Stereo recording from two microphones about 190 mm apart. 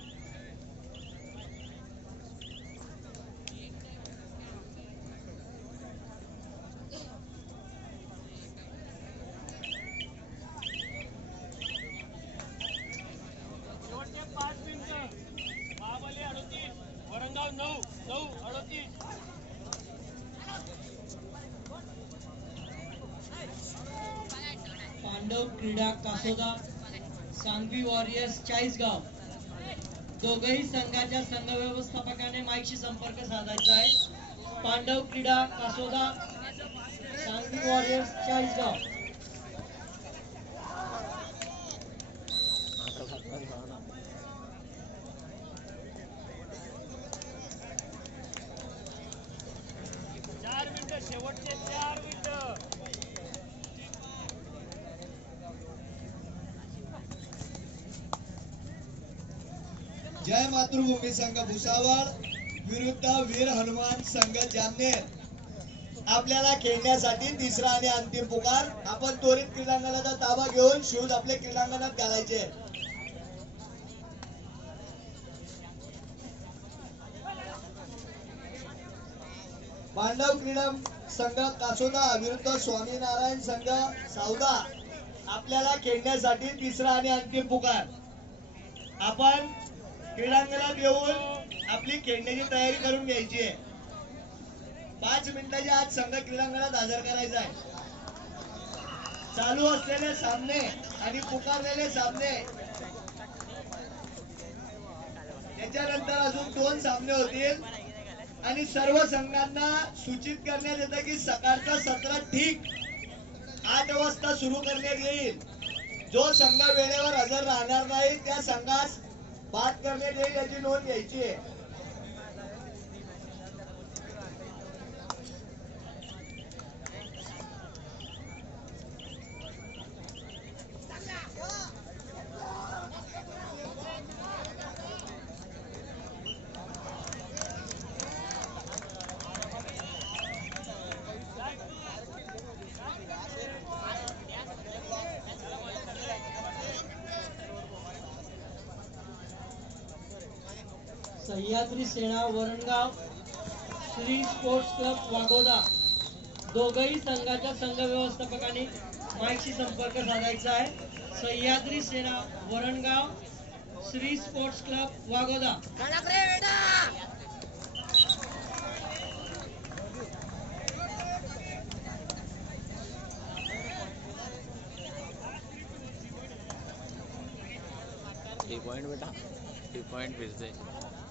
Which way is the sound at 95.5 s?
50° right (ahead or behind).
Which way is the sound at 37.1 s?
45° right (ahead or behind).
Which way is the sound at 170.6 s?
30° right (ahead or behind).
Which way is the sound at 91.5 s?
45° right (ahead or behind).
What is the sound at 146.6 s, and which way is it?
Vehicle, 35° right (ahead or behind).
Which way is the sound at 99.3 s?
50° right (ahead or behind).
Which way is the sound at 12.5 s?
40° right (ahead or behind).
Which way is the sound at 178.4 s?
5° left (ahead or behind).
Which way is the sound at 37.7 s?
20° right (ahead or behind).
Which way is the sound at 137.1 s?
40° right (ahead or behind).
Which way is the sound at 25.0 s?
55° right (ahead or behind).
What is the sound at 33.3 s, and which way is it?
Speech, 35° right (ahead or behind).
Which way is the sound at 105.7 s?
50° right (ahead or behind).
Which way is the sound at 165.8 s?
60° left (ahead or behind).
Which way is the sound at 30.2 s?
50° right (ahead or behind).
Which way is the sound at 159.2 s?
40° right (ahead or behind).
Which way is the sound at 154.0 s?
25° right (ahead or behind).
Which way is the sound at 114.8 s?
35° right (ahead or behind).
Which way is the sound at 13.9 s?
20° right (ahead or behind).